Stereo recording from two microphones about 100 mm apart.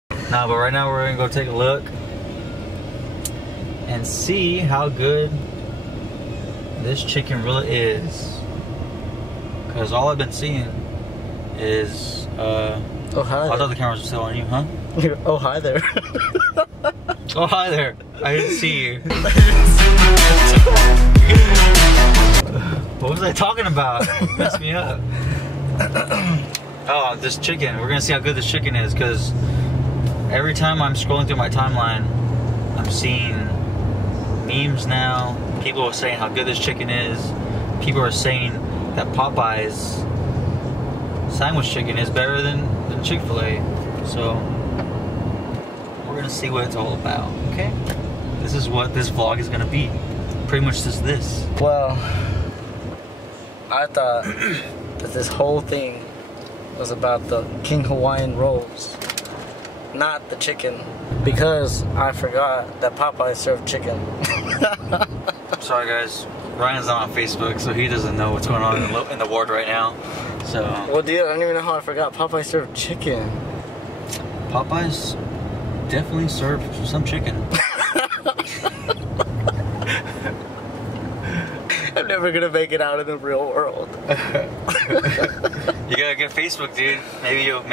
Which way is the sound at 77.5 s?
40° left (ahead or behind).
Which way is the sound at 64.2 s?
40° left (ahead or behind).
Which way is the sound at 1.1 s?
40° right (ahead or behind).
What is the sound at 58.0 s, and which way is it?
Speech, 90° left.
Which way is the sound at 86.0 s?
5° left (ahead or behind).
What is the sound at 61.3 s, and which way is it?
Speech, 20° left (ahead or behind).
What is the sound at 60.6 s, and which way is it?
Speech, 90° left.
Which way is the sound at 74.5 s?
Centre (ahead or behind).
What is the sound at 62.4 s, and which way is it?
Speech, 40° left (ahead or behind).